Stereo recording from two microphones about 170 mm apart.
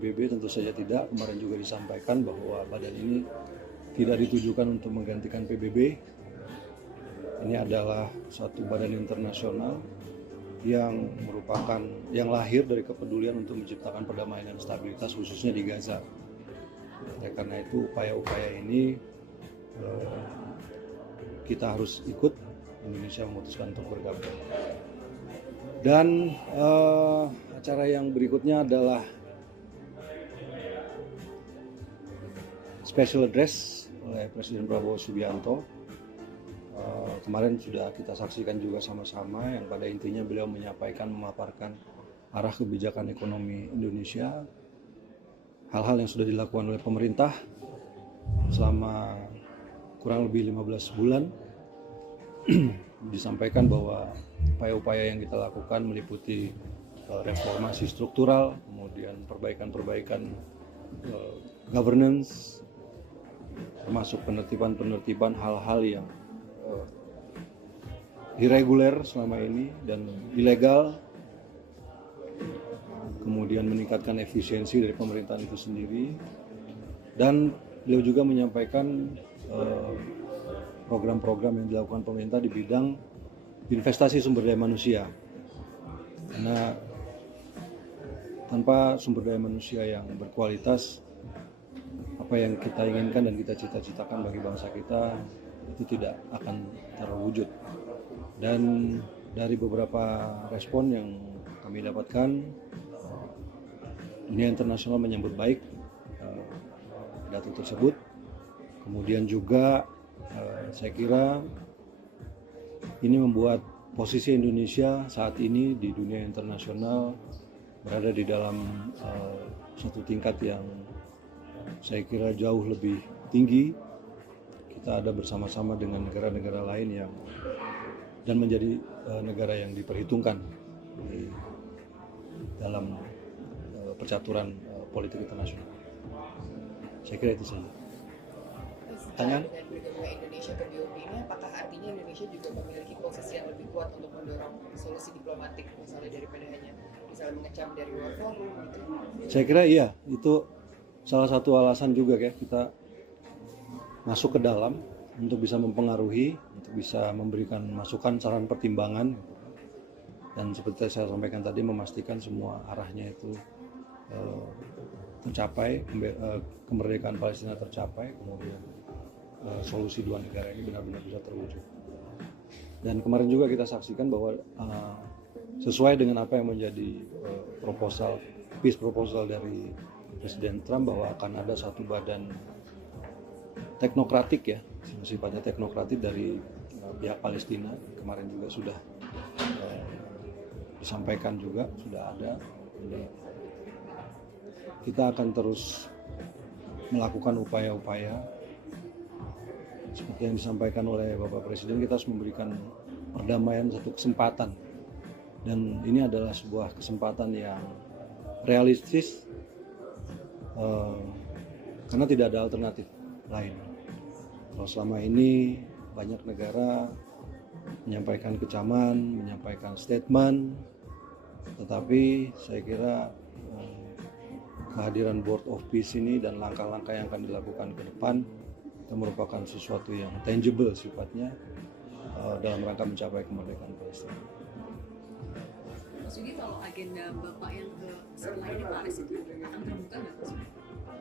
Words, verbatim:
B B tentu saja tidak. Kemarin juga disampaikan bahwa badan ini tidak ditujukan untuk menggantikan P B B. Ini adalah suatu badan internasional yang merupakan yang lahir dari kepedulian untuk menciptakan perdamaian dan stabilitas khususnya di Gaza. Ya, karena itu upaya-upaya ini eh, kita harus ikut. Indonesia memutuskan untuk bergabung. Dan eh, acara yang berikutnya adalah special address oleh Presiden Prabowo Subianto. Uh, kemarin sudah kita saksikan juga sama-sama, yang pada intinya beliau menyampaikan, memaparkan arah kebijakan ekonomi Indonesia, hal-hal yang sudah dilakukan oleh pemerintah selama kurang lebih lima belas bulan. Disampaikan bahwa upaya-upaya yang kita lakukan meliputi uh, reformasi struktural, kemudian perbaikan-perbaikan uh, governance, termasuk penertiban-penertiban hal-hal yang uh, irreguler selama ini dan ilegal, kemudian meningkatkan efisiensi dari pemerintahan itu sendiri. Dan beliau juga menyampaikan uh, program-program yang dilakukan pemerintah di bidang investasi sumber daya manusia. Karena tanpa sumber daya manusia yang berkualitas, apa yang kita inginkan dan kita cita-citakan bagi bangsa kita itu tidak akan terwujud. Dan dari beberapa respon yang kami dapatkan, dunia internasional menyambut baik uh, data tersebut. Kemudian juga uh, saya kira ini membuat posisi Indonesia saat ini di dunia internasional berada di dalam uh, satu tingkat yang saya kira jauh lebih tinggi. Kita ada bersama-sama dengan negara-negara lain yang dan menjadi uh, negara yang diperhitungkan di dalam uh, percaturan uh, politik internasional. Saya kira itu saja. Pertanyaan? Dengan Indonesia ke B O P ini, apakah artinya Indonesia juga memiliki posisi yang lebih kuat untuk mendorong solusi diplomatik, misalnya daripada hanya misalnya mengecam dari luar forum gitu? Saya kira iya, itu salah satu alasan juga ya kita masuk ke dalam untuk bisa mempengaruhi, untuk bisa memberikan masukan, saran, pertimbangan, dan seperti saya sampaikan tadi, memastikan semua arahnya itu uh, tercapai, uh, kemerdekaan Palestina tercapai, kemudian uh, solusi dua negara ini benar-benar bisa terwujud. Dan kemarin juga kita saksikan bahwa uh, sesuai dengan apa yang menjadi uh, proposal, peace proposal dari Presiden Trump, bahwa akan ada satu badan teknokratik ya, sifatnya teknokratik dari uh, pihak Palestina. Kemarin juga sudah uh, disampaikan juga, sudah ada. Jadi, kita akan terus melakukan upaya-upaya seperti yang disampaikan oleh Bapak Presiden. Kita harus memberikan perdamaian satu kesempatan, dan ini adalah sebuah kesempatan yang realistis, Uh, karena tidak ada alternatif lain. Kalau selama ini banyak negara menyampaikan kecaman, menyampaikan statement, tetapi saya kira uh, kehadiran Board of Peace ini dan langkah-langkah yang akan dilakukan ke depan itu merupakan sesuatu yang tangible sifatnya uh, dalam rangka mencapai kemerdekaan Palestina. Mas Yugi, kalau agenda Bapak yang ke setelah ini Paris itu akan terbuka nggak?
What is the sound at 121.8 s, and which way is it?
Speech, 50° right (ahead or behind).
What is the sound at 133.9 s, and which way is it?
Speech, 50° right (ahead or behind).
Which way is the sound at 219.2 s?
50° right (ahead or behind).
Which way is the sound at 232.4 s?
50° right (ahead or behind).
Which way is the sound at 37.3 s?
55° right (ahead or behind).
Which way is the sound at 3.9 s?
50° right (ahead or behind).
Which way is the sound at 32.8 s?
55° right (ahead or behind).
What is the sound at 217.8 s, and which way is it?
Speech, 50° right (ahead or behind).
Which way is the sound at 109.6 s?
55° right (ahead or behind).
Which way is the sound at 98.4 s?
50° right (ahead or behind).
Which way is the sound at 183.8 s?
50° right (ahead or behind).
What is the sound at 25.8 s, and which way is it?
A man's voice, 55° right (ahead or behind).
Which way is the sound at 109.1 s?
55° right (ahead or behind).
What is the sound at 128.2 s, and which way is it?
Speech, 55° right (ahead or behind).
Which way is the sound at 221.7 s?
55° right (ahead or behind).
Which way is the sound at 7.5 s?
50° right (ahead or behind).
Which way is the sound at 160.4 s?
55° right (ahead or behind).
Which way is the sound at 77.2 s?
55° right (ahead or behind).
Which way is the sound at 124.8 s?
50° right (ahead or behind).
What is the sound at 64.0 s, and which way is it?
Speech, 55° right (ahead or behind).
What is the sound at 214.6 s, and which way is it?
Speech, 55° right (ahead or behind).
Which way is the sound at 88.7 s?
50° right (ahead or behind).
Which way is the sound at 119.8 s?
50° right (ahead or behind).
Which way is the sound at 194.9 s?
55° right (ahead or behind).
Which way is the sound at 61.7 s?
50° right (ahead or behind).